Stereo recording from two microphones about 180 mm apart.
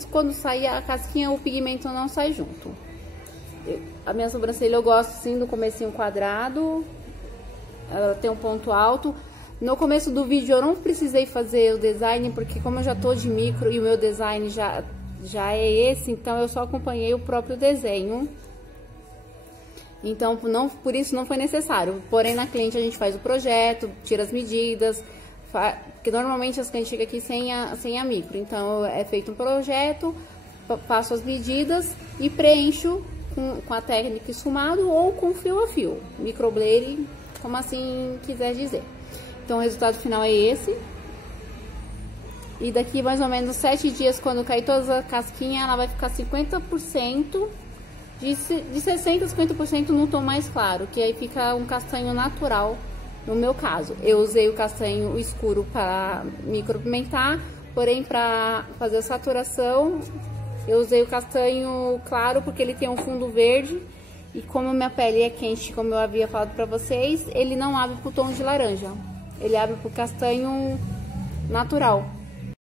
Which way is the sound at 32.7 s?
20° left (ahead or behind).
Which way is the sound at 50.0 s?
65° left (ahead or behind).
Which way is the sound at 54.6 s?
15° left (ahead or behind).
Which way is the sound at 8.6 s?
20° left (ahead or behind).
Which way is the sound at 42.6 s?
15° left (ahead or behind).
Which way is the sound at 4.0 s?
30° left (ahead or behind).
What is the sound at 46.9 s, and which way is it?
A woman's voice, 65° left (ahead or behind).